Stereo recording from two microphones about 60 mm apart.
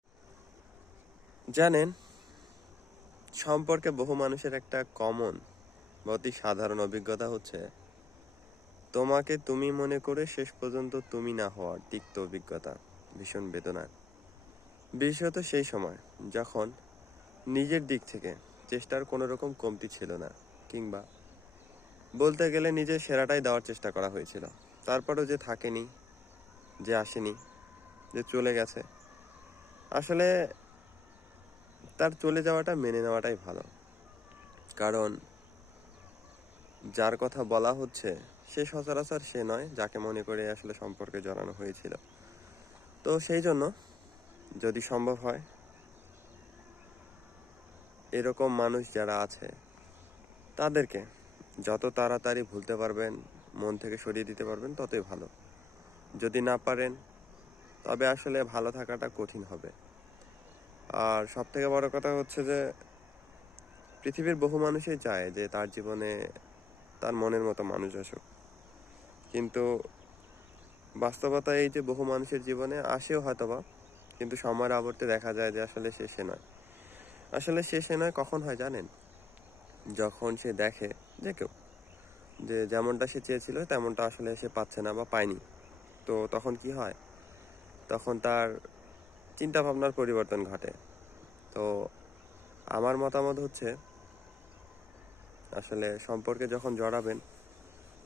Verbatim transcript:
জানেন, সম্পর্কে বহু মানুষের একটা কমন বা অতি সাধারণ অভিজ্ঞতা হচ্ছে তোমাকে তুমি মনে করে শেষ পর্যন্ত তুমি না হওয়ার তিক্ত অভিজ্ঞতা, ভীষণ বেদনা। বিশেষত সেই সময় যখন নিজের দিক থেকে চেষ্টার কোনো রকম কমতি ছিল না, কিংবা বলতে গেলে নিজের সেরাটাই দেওয়ার চেষ্টা করা হয়েছিল, তারপরও যে থাকেনি, যে আসেনি, যে চলে গেছে, আসলে তার চলে যাওয়াটা মেনে নেওয়াটাই ভালো। কারণ যার কথা বলা হচ্ছে সে সচরাচর সে নয় যাকে মনে করে আসলে সম্পর্কে জড়ানো হয়েছিল। তো সেই জন্য যদি সম্ভব হয় এরকম মানুষ যারা আছে তাদেরকে যত তাড়াতাড়ি ভুলতে পারবেন, মন থেকে সরিয়ে দিতে পারবেন, ততই ভালো। যদি না পারেন তবে আসলে ভালো থাকাটা কঠিন হবে। আর সব থেকে বড় কথা হচ্ছে যে পৃথিবীর বহু মানুষই চায় যে তার জীবনে তার মনের মতো মানুষ আসুক, কিন্তু বাস্তবতা এই যে বহু মানুষের জীবনে আসেও হয়তোবা, কিন্তু সময়ের আবর্তে দেখা যায় যে আসলে সে সে নয়। আসলে সে সে নয় কখন হয় জানেন? যখন সে দেখে যে কেউ যে যেমনটা সে চেয়েছিল তেমনটা আসলে সে পাচ্ছে না বা পায়নি। তো তখন কি হয়? তখন তার চিন্তা ভাবনার পরিবর্তন ঘটে। তো আমার মতামত হচ্ছে আসলে সম্পর্কে যখন জড়াবেন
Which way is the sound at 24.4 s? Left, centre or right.
Right.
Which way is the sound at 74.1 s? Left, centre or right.
Right.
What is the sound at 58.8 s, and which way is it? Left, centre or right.
Speech, right.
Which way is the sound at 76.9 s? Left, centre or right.
Right.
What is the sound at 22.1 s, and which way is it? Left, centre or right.
A man's voice, right.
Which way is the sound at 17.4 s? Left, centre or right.
Right.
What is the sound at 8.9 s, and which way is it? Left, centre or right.
Speech, right.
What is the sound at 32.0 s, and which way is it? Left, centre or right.
A man's voice, right.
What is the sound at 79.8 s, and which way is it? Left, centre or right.
Speech, right.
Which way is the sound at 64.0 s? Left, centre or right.
Right.